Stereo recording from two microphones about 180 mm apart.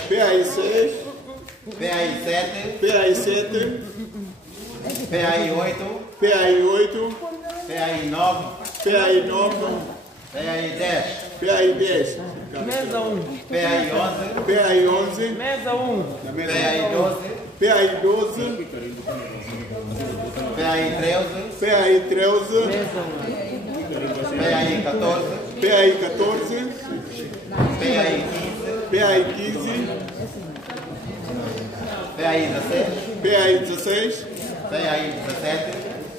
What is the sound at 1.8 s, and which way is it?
A man's voice, centre (ahead or behind).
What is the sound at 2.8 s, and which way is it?
A man's voice, 45° right (ahead or behind).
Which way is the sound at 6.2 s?
45° right (ahead or behind).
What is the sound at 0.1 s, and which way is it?
A man's voice, 45° right (ahead or behind).